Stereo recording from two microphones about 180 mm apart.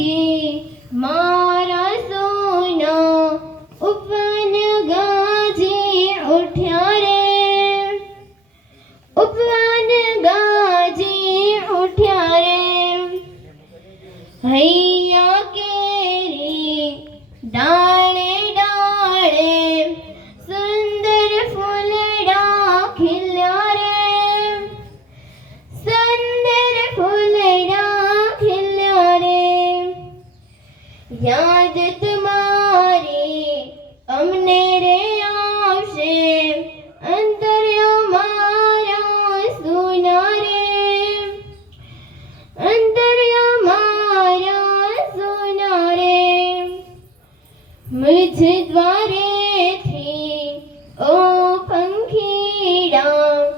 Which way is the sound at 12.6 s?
20° right (ahead or behind).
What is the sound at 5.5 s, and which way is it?
Child singing, 10° left (ahead or behind).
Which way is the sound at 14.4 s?
35° right (ahead or behind).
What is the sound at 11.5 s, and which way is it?
Child singing, centre (ahead or behind).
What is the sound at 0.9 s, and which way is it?
Female singing, 5° left (ahead or behind).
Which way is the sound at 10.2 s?
15° left (ahead or behind).